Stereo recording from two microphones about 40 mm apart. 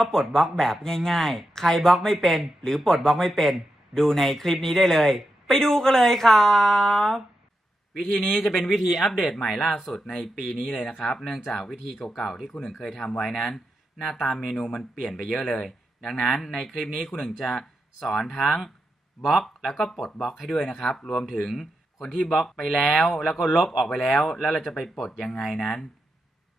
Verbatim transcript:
ก็ปลดบล็อกแบบง่ายๆใครบล็อกไม่เป็นหรือปลดบล็อกไม่เป็นดูในคลิปนี้ได้เลยไปดูกันเลยครับวิธีนี้จะเป็นวิธีอัปเดตใหม่ล่าสุดในปีนี้เลยนะครับเนื่องจากวิธีเก่าๆที่คุณหนึ่งเคยทำไว้นั้นหน้าตาเมนูมันเปลี่ยนไปเยอะเลยดังนั้นในคลิปนี้คุณหนึ่งจะสอนทั้งบล็อกแล้วก็ปลดบล็อกให้ด้วยนะครับรวมถึงคนที่บล็อกไปแล้วแล้วก็ลบออกไปแล้วแล้วเราจะไปปลดยังไงนั้น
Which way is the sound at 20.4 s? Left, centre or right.
Centre.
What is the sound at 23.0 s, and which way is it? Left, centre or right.
Speech, centre.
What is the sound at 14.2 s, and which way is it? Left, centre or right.
Speech, centre.